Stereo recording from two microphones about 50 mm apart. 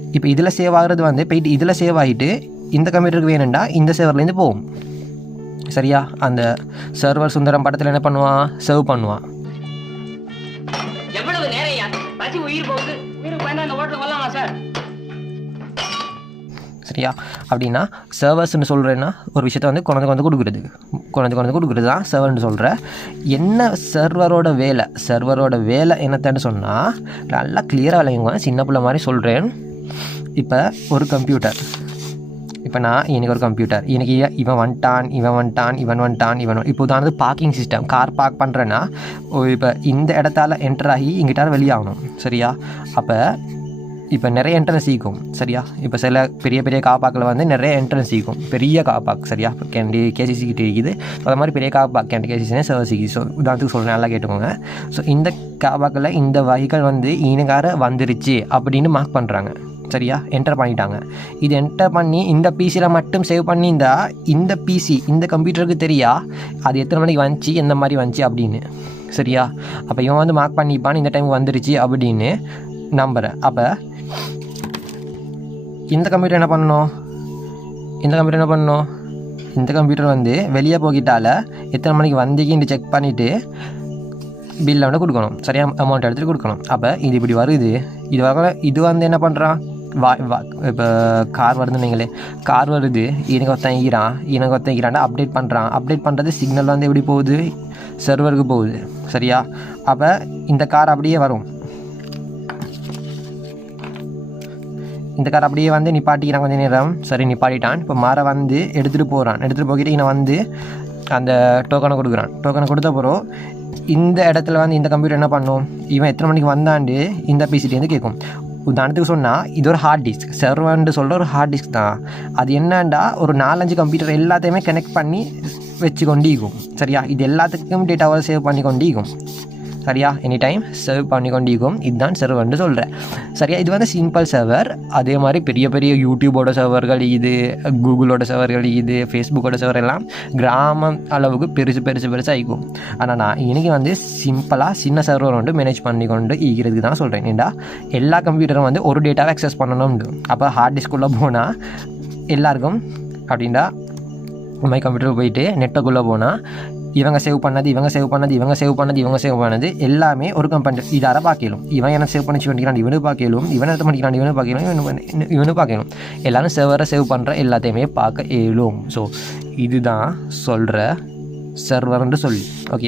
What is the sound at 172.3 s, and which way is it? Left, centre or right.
Speech, centre.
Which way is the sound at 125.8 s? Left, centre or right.
Right.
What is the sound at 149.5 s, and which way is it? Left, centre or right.
Speech, right.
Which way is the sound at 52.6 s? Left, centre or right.
Right.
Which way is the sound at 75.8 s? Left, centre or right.
Centre.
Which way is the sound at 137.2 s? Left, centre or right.
Right.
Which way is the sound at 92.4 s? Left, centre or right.
Centre.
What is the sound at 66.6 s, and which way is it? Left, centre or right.
Speech, centre.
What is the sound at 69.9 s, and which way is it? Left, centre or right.
Speech, right.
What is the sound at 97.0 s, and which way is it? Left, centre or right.
Speech, right.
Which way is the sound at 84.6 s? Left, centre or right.
Centre.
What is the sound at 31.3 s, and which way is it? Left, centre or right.
Speech, right.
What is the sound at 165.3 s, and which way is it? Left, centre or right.
Speech, centre.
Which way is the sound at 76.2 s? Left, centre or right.
Right.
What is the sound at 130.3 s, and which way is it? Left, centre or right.
Speech, centre.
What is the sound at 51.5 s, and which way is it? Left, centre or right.
Speech, right.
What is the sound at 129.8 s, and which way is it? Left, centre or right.
Speech, centre.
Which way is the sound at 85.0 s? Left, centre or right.
Centre.